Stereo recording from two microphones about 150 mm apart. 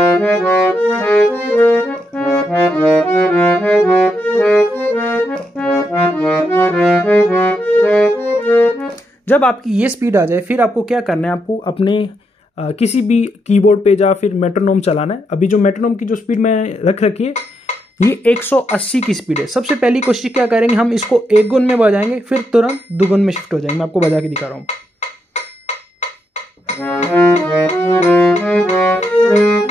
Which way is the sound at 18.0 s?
15° left (ahead or behind).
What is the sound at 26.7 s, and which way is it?
Accordion, 10° left (ahead or behind).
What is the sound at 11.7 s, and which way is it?
Speech, 30° left (ahead or behind).